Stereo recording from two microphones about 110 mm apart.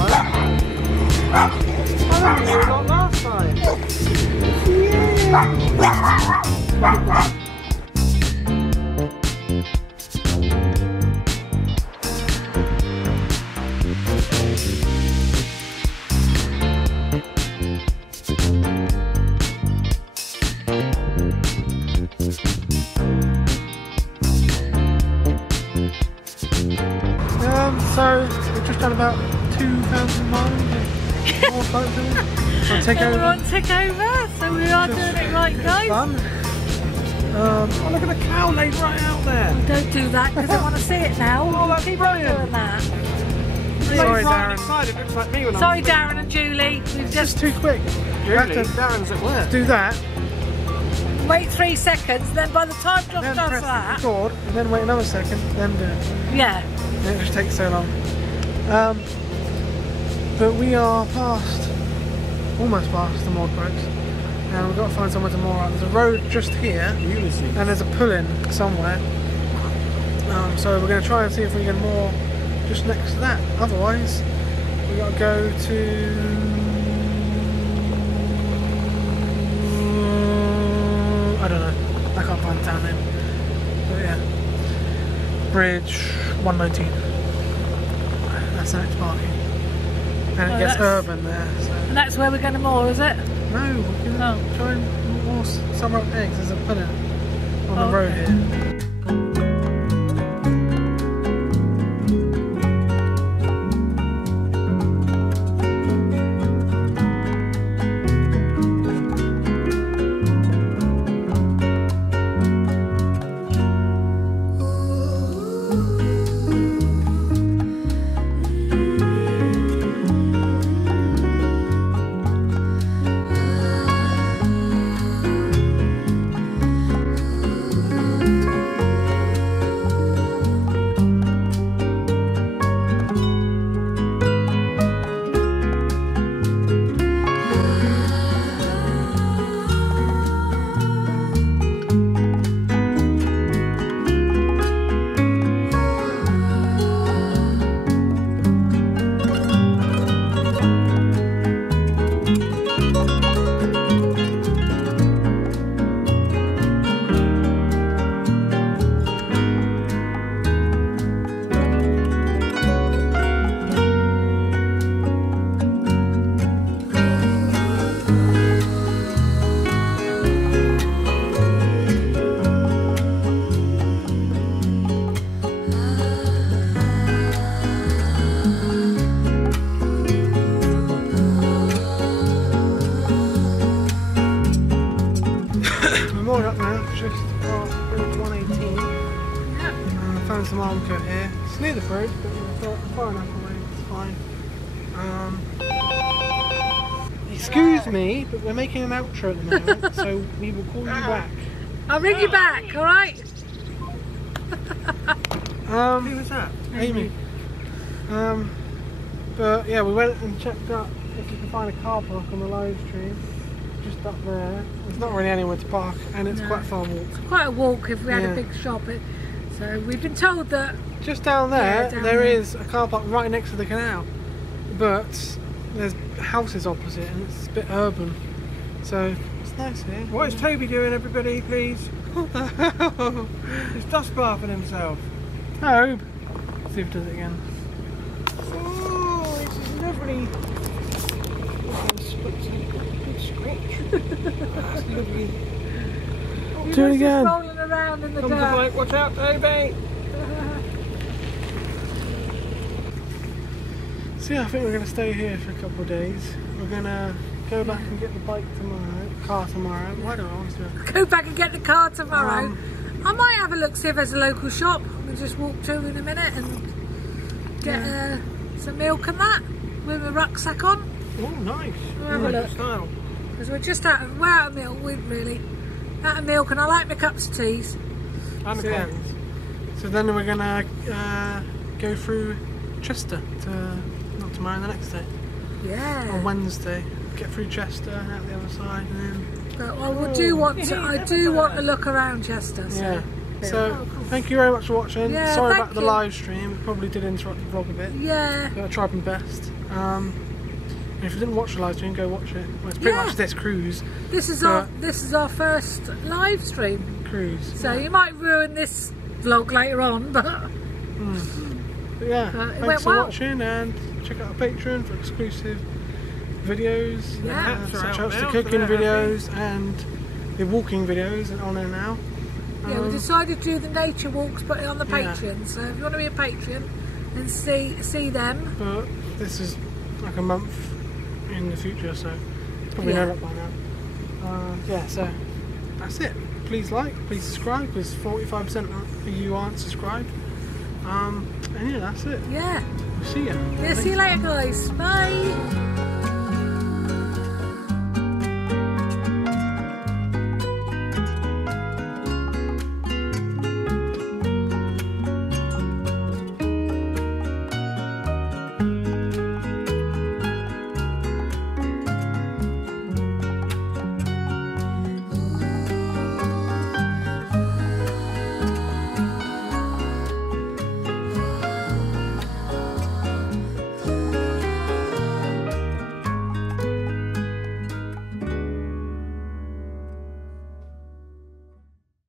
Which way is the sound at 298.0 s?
20° right (ahead or behind).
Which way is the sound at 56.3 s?
15° left (ahead or behind).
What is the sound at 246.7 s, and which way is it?
Speech, 15° right (ahead or behind).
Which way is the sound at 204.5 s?
15° right (ahead or behind).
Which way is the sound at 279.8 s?
Centre (ahead or behind).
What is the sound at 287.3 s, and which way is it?
Speech, centre (ahead or behind).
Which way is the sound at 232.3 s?
5° left (ahead or behind).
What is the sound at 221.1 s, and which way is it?
Speech, centre (ahead or behind).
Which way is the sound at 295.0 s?
25° right (ahead or behind).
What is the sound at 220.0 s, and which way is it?
Speech, 10° right (ahead or behind).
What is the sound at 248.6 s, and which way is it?
Speech, 45° right (ahead or behind).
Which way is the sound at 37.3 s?
10° right (ahead or behind).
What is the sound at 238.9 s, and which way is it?
Music, 20° left (ahead or behind).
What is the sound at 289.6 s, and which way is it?
Speech, 25° right (ahead or behind).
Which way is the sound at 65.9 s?
Centre (ahead or behind).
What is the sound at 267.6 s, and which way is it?
Speech, 25° right (ahead or behind).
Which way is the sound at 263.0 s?
25° right (ahead or behind).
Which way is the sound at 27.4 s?
10° right (ahead or behind).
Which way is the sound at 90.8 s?
10° right (ahead or behind).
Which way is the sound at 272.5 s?
15° left (ahead or behind).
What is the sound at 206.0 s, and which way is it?
Speech, 20° left (ahead or behind).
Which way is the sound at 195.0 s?
Centre (ahead or behind).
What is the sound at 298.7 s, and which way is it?
Speech, centre (ahead or behind).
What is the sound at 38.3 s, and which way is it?
Speech, 15° left (ahead or behind).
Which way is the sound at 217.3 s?
15° right (ahead or behind).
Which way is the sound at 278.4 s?
15° left (ahead or behind).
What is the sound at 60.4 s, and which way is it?
Speech, 5° right (ahead or behind).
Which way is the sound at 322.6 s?
20° right (ahead or behind).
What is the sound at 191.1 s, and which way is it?
Music, centre (ahead or behind).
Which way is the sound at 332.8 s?
20° right (ahead or behind).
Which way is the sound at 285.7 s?
25° right (ahead or behind).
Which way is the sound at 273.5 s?
25° right (ahead or behind).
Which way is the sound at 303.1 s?
Centre (ahead or behind).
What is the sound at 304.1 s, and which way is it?
Speech, 20° right (ahead or behind).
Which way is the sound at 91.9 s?
15° left (ahead or behind).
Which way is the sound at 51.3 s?
20° left (ahead or behind).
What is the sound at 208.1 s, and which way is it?
Speech, 5° left (ahead or behind).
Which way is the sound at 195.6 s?
25° left (ahead or behind).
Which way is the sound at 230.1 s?
20° left (ahead or behind).